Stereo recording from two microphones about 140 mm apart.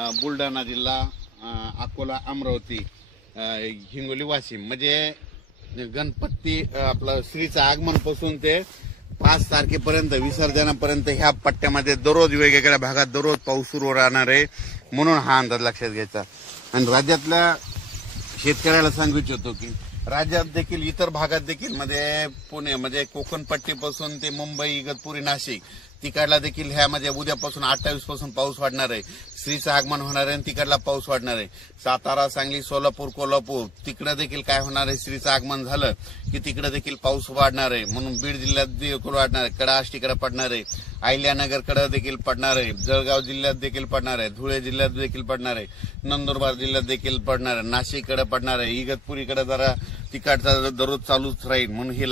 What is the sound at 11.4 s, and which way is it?
A man's voice, 15° right (ahead or behind).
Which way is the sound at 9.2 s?
90° right.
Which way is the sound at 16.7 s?
30° right (ahead or behind).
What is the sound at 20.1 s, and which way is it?
A man's voice, 20° right (ahead or behind).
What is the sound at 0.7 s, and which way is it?
Speech, 25° right (ahead or behind).